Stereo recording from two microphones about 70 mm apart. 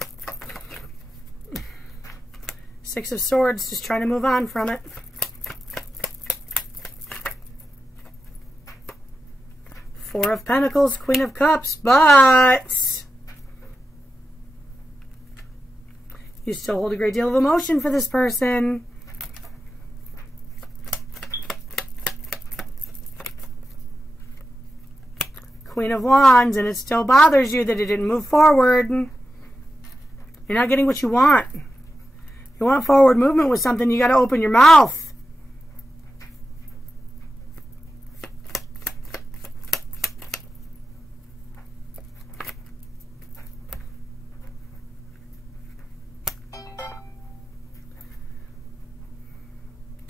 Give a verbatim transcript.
Six of Swords, just trying to move on from it. Four of Pentacles, Queen of Cups, but you still hold a great deal of emotion for this person. Queen of Wands, and it still bothers you that it didn't move forward. You're not getting what you want. If you want forward movement with something, you got to open your mouth.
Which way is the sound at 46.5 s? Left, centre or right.
Left.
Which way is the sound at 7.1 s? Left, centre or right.
Centre.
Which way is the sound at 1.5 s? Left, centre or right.
Centre.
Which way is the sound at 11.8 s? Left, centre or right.
Left.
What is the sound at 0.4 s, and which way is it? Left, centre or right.
Patter, centre.